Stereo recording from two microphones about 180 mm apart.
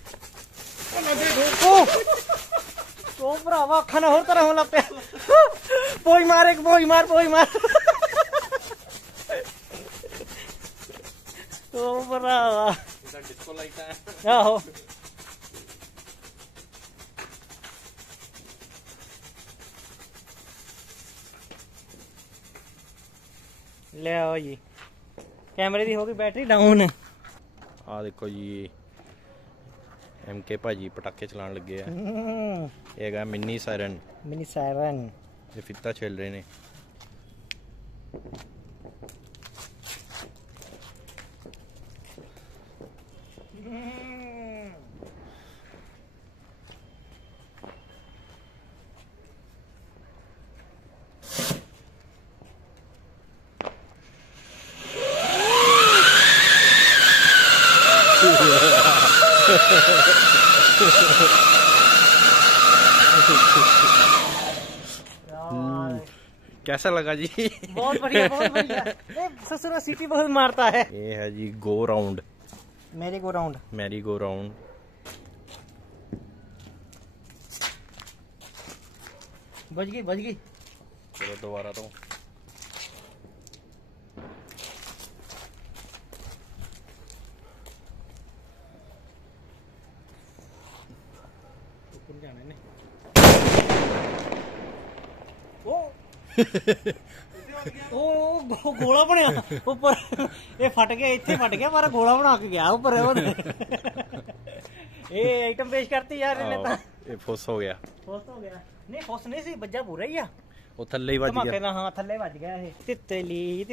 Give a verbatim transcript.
ਉਹ ਭਰਾਵਾ ਅੱਖਾਂ ਨਾਲ ਹੋਰ ਤਰ੍ਹਾਂ ਹੋਣ ਲੱਗ ਪਿਆ। ਪੋਈ ਮਾਰ ਇੱਕ ਪੋਈ ਮਾਰ ਪੋਈ ਮਾਰ। ਉਹ ਭਰਾਵਾ ਡਿਸਕੋ ਲਾਈਟ ਆ। ਆਹੋ ਲਿਆਓ ਜੀ। कैमरे की होगी बैटरी डाउन। आ देखो जी एम के भाजी पटाखे चलान लगे है। ये मिनी सायरन मिनी सायरन ये फित्ता छेल रहे ने। कैसा लगा जी? बहुत बढ़िया बहुत बढ़िया। ससुरा सीटी बहुत मारता है। ये है जी go round merry go round merry go round. बज गई बज गई। चलो दोबारा तो जाना है। ਉਹ ਗੋਲਾ ਬਣਿਆ ਉੱਪਰ। ਇਹ ਫਟ ਗਿਆ ਇੱਥੇ ਫਟ ਗਿਆ ਪਰ ਗੋਲਾ ਬਣਾ ਕੇ ਗਿਆ ਉੱਪਰ। ਇਹ ਆਈਟਮ ਪੇਸ਼ ਕਰਤੀ ਯਾਰ ਇਹਨੇ ਤਾਂ। ਇਹ ਫੁੱਸ ਹੋ ਗਿਆ ਫੁੱਸ ਹੋ ਗਿਆ। ਨਹੀਂ ਫੁੱਸ ਨਹੀਂ ਸੀ ਵੱਜਾ ਪੂਰਾ ਹੀ ਆ। ਉਹ ਥੱਲੇ ਹੀ ਵੱਜ ਗਿਆ। ਹਾਂ ਥੱਲੇ ਵੱਜ ਗਿਆ ਇਹ ਤਿੱਤਲੀ।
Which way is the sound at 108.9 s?
5° right (ahead or behind).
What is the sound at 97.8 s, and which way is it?
Speech, 60° left (ahead or behind).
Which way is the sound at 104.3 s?
45° left (ahead or behind).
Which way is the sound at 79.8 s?
75° left (ahead or behind).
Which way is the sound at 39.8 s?
25° left (ahead or behind).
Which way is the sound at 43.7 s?
90° left.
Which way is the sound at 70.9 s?
20° right (ahead or behind).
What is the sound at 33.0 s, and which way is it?
Speech, centre (ahead or behind).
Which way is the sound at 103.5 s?
50° left (ahead or behind).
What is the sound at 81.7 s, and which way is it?
Crumpling, 25° left (ahead or behind).